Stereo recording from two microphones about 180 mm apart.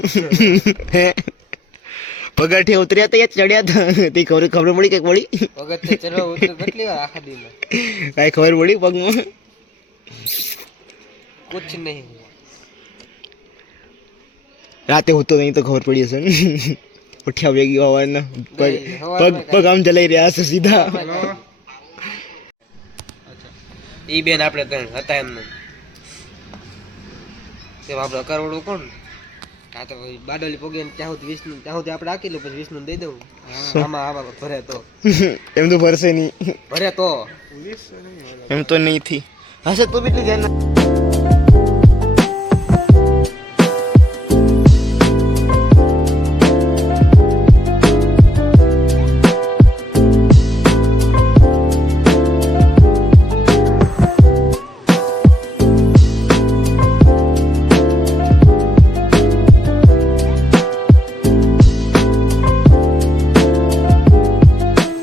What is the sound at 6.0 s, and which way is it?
Speech, 40° left (ahead or behind).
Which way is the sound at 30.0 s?
65° left (ahead or behind).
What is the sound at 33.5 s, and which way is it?
Speech, 65° left (ahead or behind).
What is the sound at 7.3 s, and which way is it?
Speech, 55° left (ahead or behind).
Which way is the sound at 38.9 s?
25° right (ahead or behind).